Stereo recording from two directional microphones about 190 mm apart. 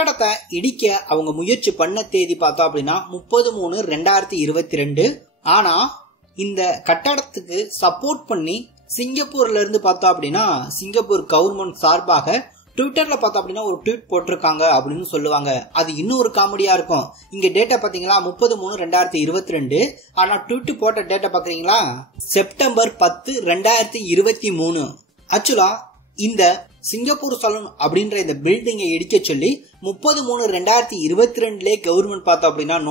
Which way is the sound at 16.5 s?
30° left (ahead or behind).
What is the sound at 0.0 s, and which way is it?
Speech, 30° left (ahead or behind).